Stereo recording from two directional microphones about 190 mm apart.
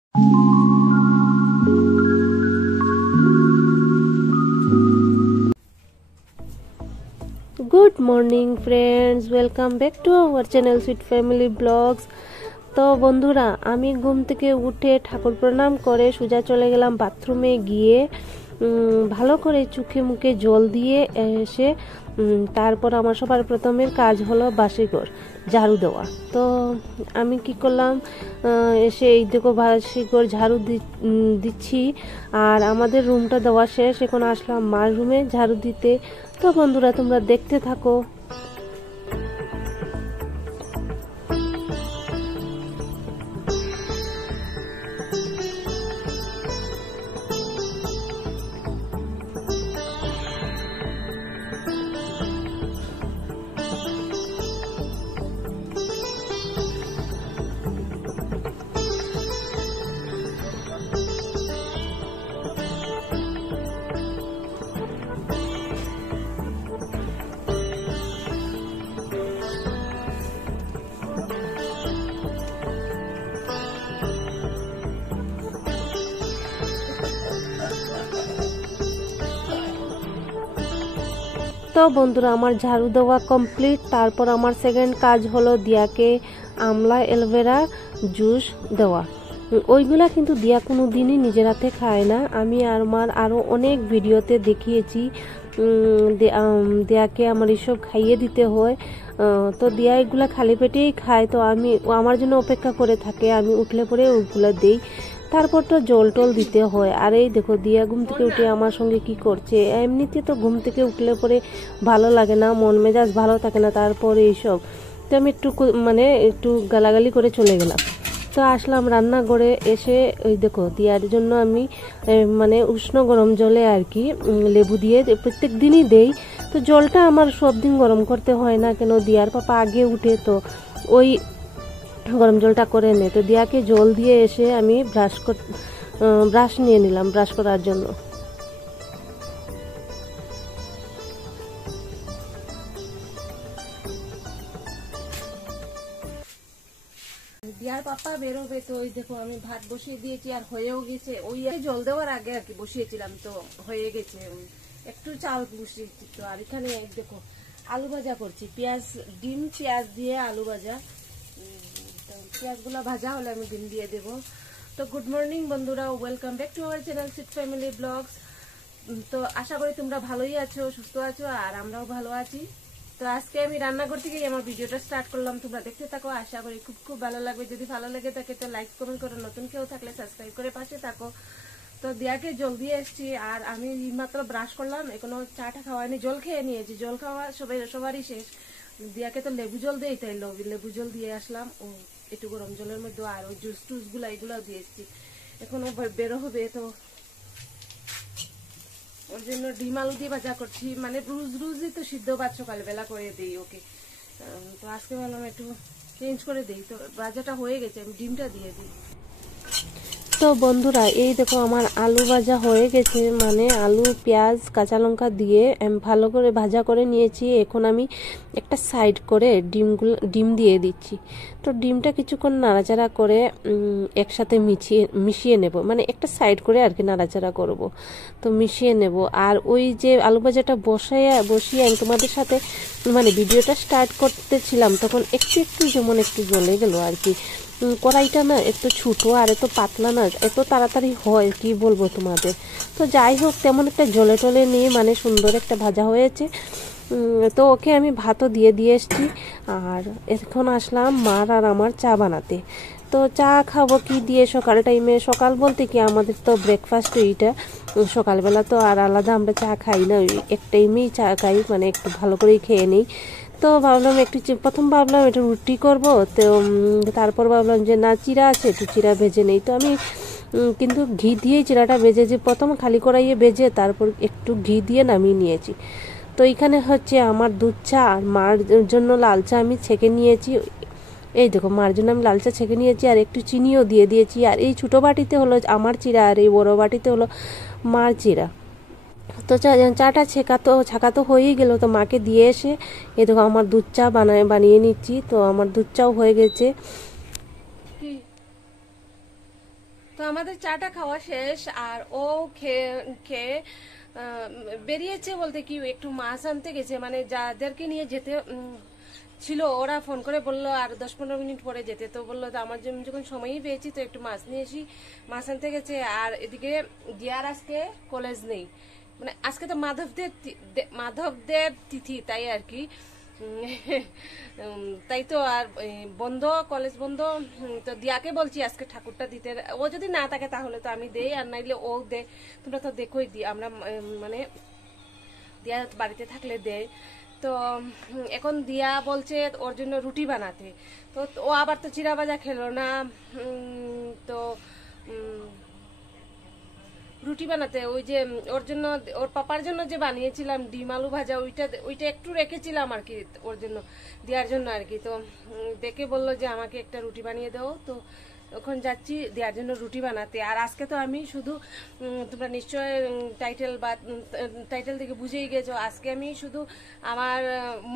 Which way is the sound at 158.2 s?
30° right (ahead or behind).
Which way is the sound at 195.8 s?
5° right (ahead or behind).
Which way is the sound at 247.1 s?
15° left (ahead or behind).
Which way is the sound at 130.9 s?
5° left (ahead or behind).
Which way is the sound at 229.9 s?
15° left (ahead or behind).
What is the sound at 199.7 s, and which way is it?
Speech, 5° right (ahead or behind).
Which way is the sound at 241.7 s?
30° left (ahead or behind).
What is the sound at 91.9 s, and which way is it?
Speech, 15° left (ahead or behind).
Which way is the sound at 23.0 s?
5° left (ahead or behind).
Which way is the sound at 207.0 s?
5° right (ahead or behind).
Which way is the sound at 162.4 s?
20° right (ahead or behind).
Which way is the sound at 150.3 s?
20° right (ahead or behind).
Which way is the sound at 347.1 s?
5° right (ahead or behind).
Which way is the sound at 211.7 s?
20° left (ahead or behind).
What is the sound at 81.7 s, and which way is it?
A woman's voice, centre (ahead or behind).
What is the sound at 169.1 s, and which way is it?
Speech, 10° right (ahead or behind).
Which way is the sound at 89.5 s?
5° left (ahead or behind).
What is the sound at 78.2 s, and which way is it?
Music, centre (ahead or behind).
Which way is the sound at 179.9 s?
5° right (ahead or behind).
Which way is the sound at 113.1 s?
20° left (ahead or behind).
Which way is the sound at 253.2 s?
15° left (ahead or behind).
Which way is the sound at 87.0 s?
Centre (ahead or behind).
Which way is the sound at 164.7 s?
5° right (ahead or behind).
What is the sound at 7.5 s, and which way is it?
Speech, 5° left (ahead or behind).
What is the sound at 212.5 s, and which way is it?
A woman's voice, 15° left (ahead or behind).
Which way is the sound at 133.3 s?
15° left (ahead or behind).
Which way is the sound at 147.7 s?
15° right (ahead or behind).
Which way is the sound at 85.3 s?
Centre (ahead or behind).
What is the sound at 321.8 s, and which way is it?
A woman's voice, centre (ahead or behind).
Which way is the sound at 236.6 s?
20° left (ahead or behind).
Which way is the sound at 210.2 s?
30° left (ahead or behind).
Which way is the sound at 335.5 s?
5° right (ahead or behind).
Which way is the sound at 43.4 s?
Centre (ahead or behind).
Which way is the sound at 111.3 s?
15° left (ahead or behind).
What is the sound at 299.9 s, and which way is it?
A woman's voice, centre (ahead or behind).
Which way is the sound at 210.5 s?
15° left (ahead or behind).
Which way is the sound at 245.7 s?
10° left (ahead or behind).